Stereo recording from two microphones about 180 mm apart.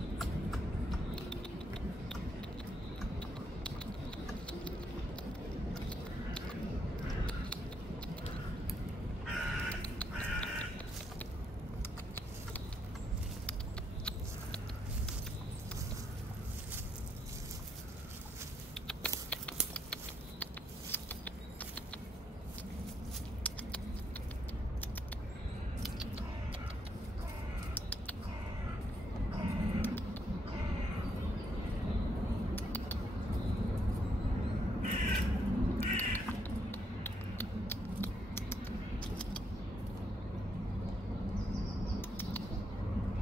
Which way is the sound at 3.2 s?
5° left (ahead or behind).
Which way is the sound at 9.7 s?
5° left (ahead or behind).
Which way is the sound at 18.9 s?
5° left (ahead or behind).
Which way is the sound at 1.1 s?
5° left (ahead or behind).